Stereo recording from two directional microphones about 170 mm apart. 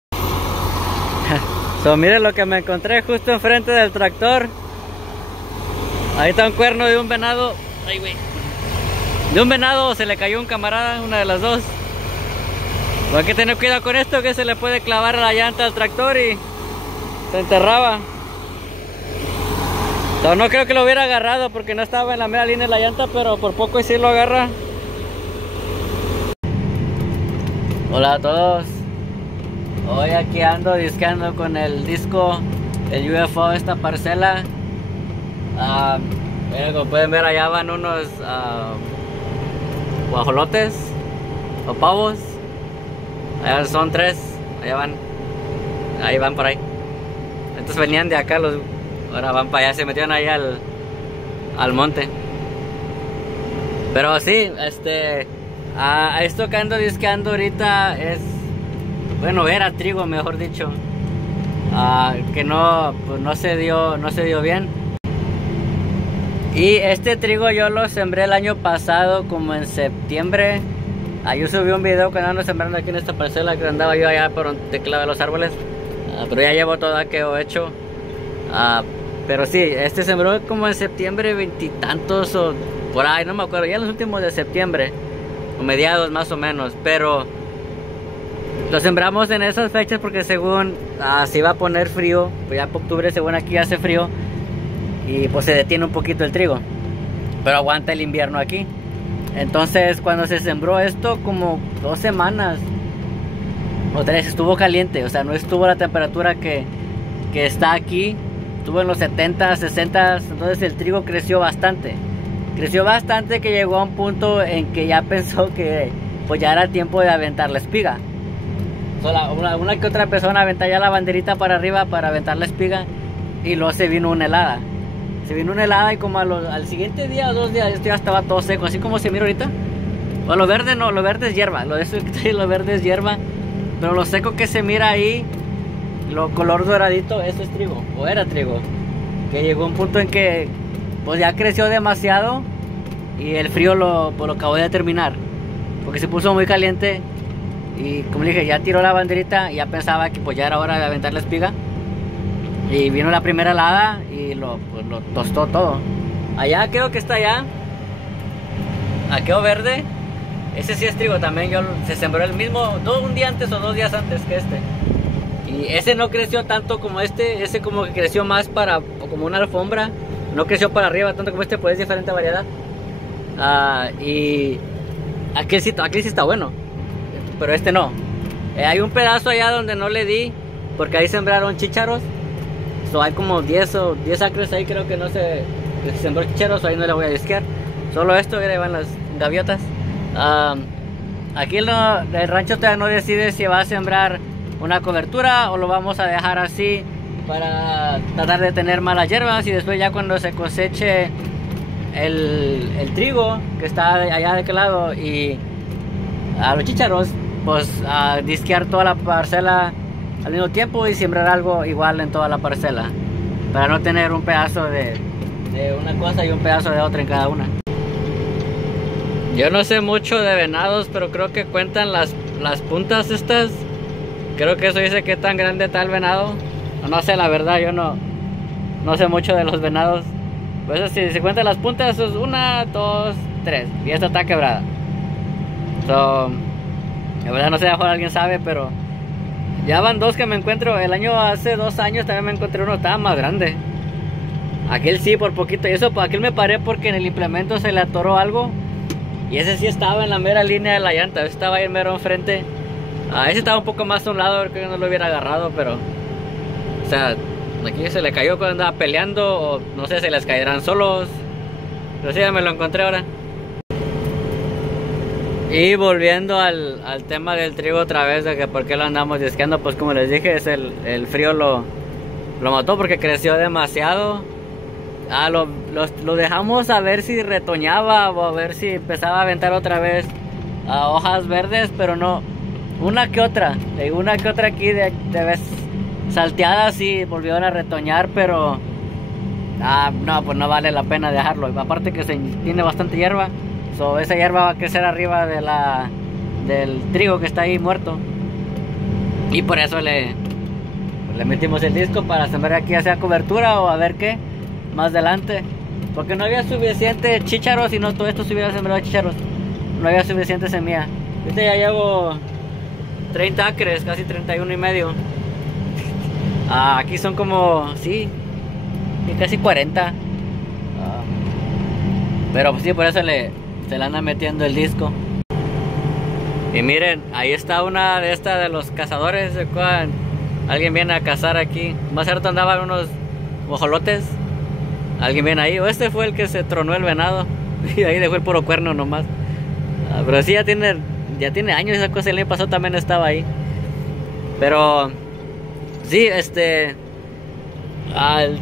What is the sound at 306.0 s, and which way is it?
Speech, 15° right (ahead or behind).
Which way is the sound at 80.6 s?
Centre (ahead or behind).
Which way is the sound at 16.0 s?
10° right (ahead or behind).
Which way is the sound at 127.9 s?
10° right (ahead or behind).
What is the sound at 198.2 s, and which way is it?
Speech, 15° right (ahead or behind).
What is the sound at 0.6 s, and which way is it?
Vehicle, 10° left (ahead or behind).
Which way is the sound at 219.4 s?
5° right (ahead or behind).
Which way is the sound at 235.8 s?
10° right (ahead or behind).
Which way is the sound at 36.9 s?
20° right (ahead or behind).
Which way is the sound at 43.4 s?
5° right (ahead or behind).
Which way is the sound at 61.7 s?
10° right (ahead or behind).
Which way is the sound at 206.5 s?
20° right (ahead or behind).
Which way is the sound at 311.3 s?
25° right (ahead or behind).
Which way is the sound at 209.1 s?
20° right (ahead or behind).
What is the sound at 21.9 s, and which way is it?
Speech, 20° right (ahead or behind).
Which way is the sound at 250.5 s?
5° right (ahead or behind).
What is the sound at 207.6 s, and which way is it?
Speech, 5° right (ahead or behind).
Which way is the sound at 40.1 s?
10° right (ahead or behind).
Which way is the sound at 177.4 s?
10° right (ahead or behind).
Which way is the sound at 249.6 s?
40° right (ahead or behind).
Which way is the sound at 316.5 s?
10° right (ahead or behind).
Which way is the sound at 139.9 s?
10° right (ahead or behind).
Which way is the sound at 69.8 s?
5° right (ahead or behind).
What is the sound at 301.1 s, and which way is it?
Speech, 20° right (ahead or behind).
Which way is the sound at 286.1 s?
5° right (ahead or behind).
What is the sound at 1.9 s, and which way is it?
Speech, 10° right (ahead or behind).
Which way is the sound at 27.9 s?
5° right (ahead or behind).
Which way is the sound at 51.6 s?
5° right (ahead or behind).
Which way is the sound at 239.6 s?
10° right (ahead or behind).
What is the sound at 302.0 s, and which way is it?
Speech, 25° right (ahead or behind).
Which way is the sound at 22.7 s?
30° right (ahead or behind).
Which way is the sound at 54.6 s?
30° right (ahead or behind).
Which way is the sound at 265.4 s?
Centre (ahead or behind).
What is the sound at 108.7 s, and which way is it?
Speech, 5° right (ahead or behind).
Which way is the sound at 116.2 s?
10° right (ahead or behind).